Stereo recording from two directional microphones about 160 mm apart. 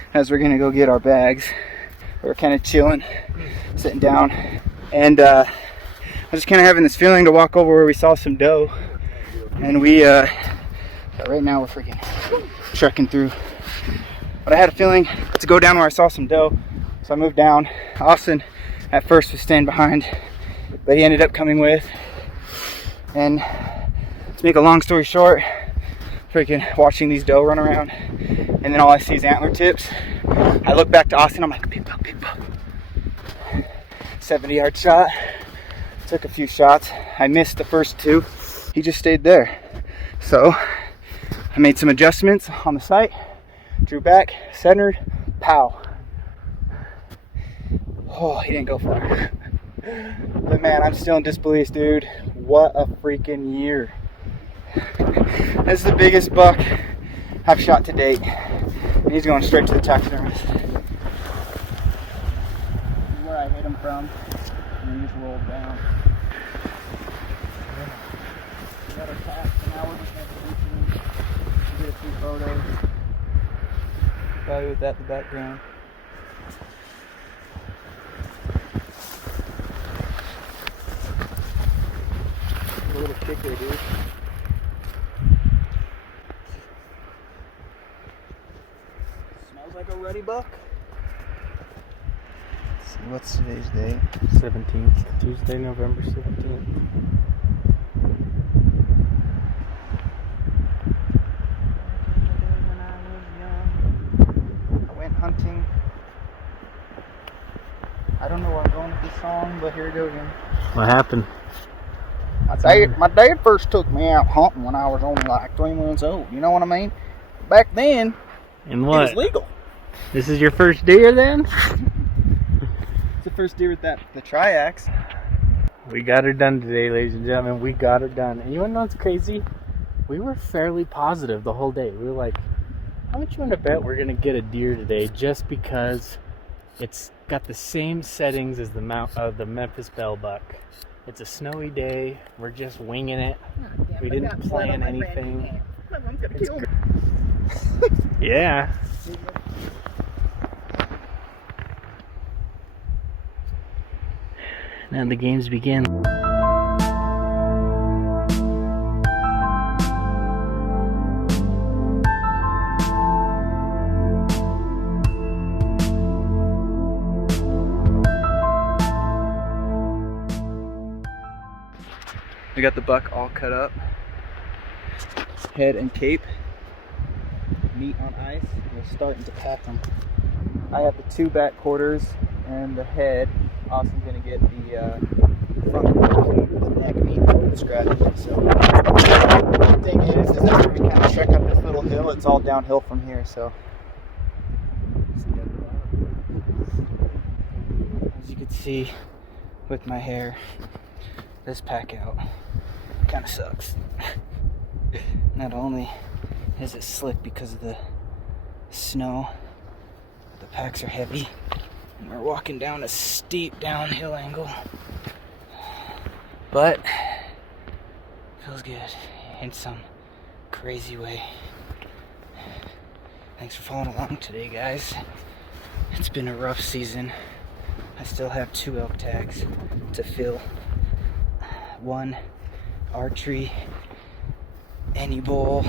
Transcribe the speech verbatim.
as we're gonna go get our bags. We're kind of chilling, sitting down, and uh, I'm just kind of having this feeling to walk over where we saw some doe, and we, uh, right now we're freaking trekking through. But I had a feeling to go down where I saw some doe, so I moved down. Austin at first was staying behind, but he ended up coming with. And to make a long story short, freaking watching these doe run around, and then all I see is antler tips. I look back to Austin, I'm like, big buck, big buck. seventy yard shot. Took a few shots. I missed the first two. He just stayed there. So I made some adjustments on the sight, drew back, centered, pow. Oh, he didn't go far. But man, I'm still in disbelief, dude. What a freaking year. That's the biggest buck I've shot to date. And he's going straight to the taxidermist. Where I hit him from, and he just rolled down. We got our tax, and now we're just going to get a few photos. Probably with that in the background. A little kick there, dude. Smells like a ruddy buck. Let's see, what's today's date? seventeenth. Tuesday, November seventeenth. I went hunting. I don't know where I'm going with this song, but here it goes again. What happened? My dad, my dad first took me out hunting when I was only like three months old. You know what I mean? Back then, and what? It was legal. This is your first deer then? It's the first deer with that the triax. We got her done today, ladies and gentlemen. We got her done. And you want to know what's crazy? We were fairly positive the whole day. We were like, how much you want to bet we're going to get a deer today just because it's got the same settings as the Mount of uh, the Memphis Bell buck. It's a snowy day. We're just winging it. Oh, yeah, we didn't plan anything. My mom's gonna kill me. Yeah. Now the games begin. We got the buck all cut up, head and cape, meat on ice. We're starting to pack them. I have the two back quarters and the head. Austin's gonna get the uh, front quarters, the neck meat, the scratches. So the thing is, is after we kind of trek up this little hill, it's all downhill from here. So as you can see with my hair, this pack out kind of sucks. Not only is it slick because of the snow, the packs are heavy, and we're walking down a steep downhill angle, but feels good in some crazy way. Thanks for following along today, guys. It's been a rough season. I still have two elk tags to fill. One archery, any bowl,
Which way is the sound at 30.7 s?
15° left (ahead or behind).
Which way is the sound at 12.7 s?
5° left (ahead or behind).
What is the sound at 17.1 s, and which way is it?
Speech, 25° left (ahead or behind).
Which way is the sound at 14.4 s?
10° left (ahead or behind).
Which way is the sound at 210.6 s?
40° left (ahead or behind).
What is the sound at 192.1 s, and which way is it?
Speech, 25° right (ahead or behind).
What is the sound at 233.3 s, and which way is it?
Speech, 20° left (ahead or behind).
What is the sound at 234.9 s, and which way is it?
Speech, 40° left (ahead or behind).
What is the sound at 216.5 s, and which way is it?
Speech, 55° left (ahead or behind).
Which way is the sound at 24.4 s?
30° left (ahead or behind).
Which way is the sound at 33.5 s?
20° left (ahead or behind).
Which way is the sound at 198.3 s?
40° left (ahead or behind).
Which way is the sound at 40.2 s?
25° left (ahead or behind).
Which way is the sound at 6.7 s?
40° left (ahead or behind).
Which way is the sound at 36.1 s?
20° left (ahead or behind).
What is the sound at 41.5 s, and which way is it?
Speech, 35° left (ahead or behind).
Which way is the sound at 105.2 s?
15° left (ahead or behind).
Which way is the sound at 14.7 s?
20° left (ahead or behind).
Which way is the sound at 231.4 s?
25° left (ahead or behind).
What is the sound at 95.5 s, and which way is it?
Speech, 20° left (ahead or behind).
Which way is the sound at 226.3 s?
15° left (ahead or behind).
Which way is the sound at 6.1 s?
45° left (ahead or behind).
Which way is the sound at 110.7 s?
25° left (ahead or behind).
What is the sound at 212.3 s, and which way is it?
Speech, 40° left (ahead or behind).